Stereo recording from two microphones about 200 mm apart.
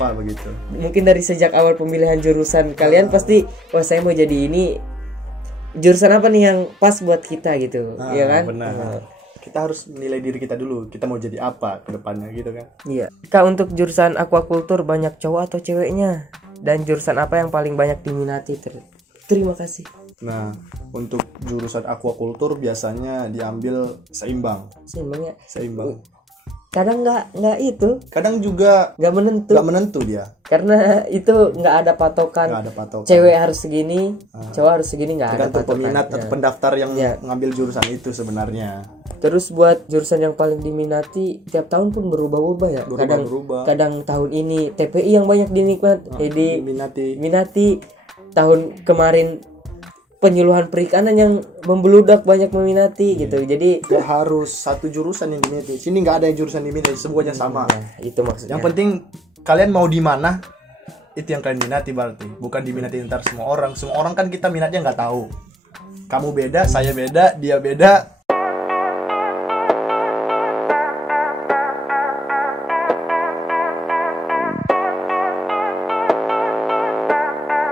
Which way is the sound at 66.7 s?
Centre (ahead or behind).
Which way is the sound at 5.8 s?
50° right (ahead or behind).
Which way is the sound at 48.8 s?
30° right (ahead or behind).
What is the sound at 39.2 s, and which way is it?
Speech, 30° right (ahead or behind).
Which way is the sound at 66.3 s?
10° right (ahead or behind).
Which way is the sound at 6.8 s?
40° right (ahead or behind).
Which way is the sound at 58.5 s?
5° right (ahead or behind).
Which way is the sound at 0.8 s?
50° right (ahead or behind).